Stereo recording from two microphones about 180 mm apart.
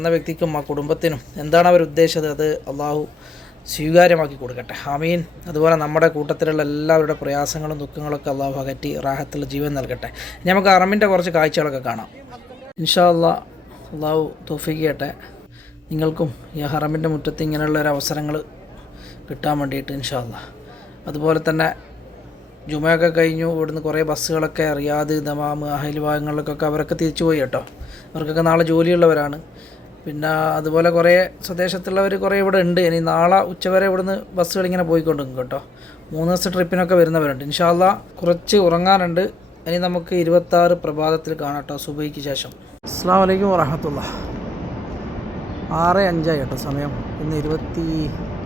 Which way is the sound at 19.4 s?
5° left (ahead or behind).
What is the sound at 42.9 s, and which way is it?
Speech, 15° right (ahead or behind).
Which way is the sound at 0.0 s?
Centre (ahead or behind).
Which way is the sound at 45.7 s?
15° right (ahead or behind).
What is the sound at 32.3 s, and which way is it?
Speech, 10° left (ahead or behind).